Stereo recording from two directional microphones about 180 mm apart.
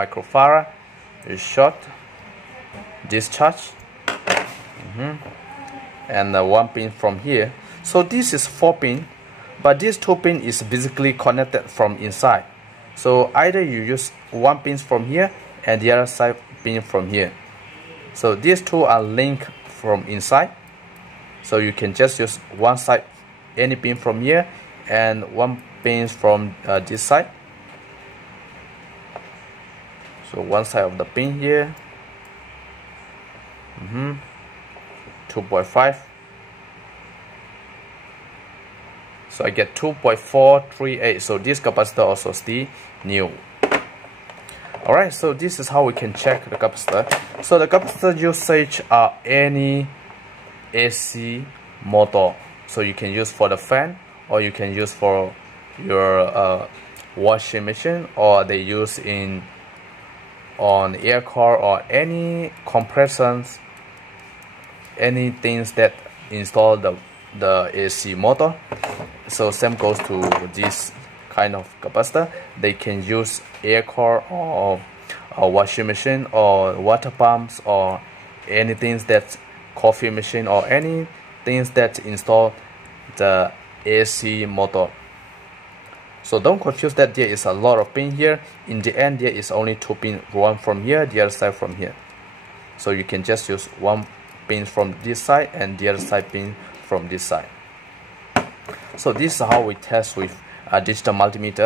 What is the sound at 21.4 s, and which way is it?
Speech, 20° right (ahead or behind).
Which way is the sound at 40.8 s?
10° right (ahead or behind).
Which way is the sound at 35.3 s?
20° right (ahead or behind).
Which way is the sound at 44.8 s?
15° right (ahead or behind).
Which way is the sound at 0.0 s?
15° right (ahead or behind).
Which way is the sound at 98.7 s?
15° right (ahead or behind).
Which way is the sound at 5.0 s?
10° right (ahead or behind).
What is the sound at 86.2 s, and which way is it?
Speech, 20° right (ahead or behind).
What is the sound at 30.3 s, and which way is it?
Speech, 20° right (ahead or behind).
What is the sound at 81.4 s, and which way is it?
Speech, 15° right (ahead or behind).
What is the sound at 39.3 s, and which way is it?
Speech, 10° right (ahead or behind).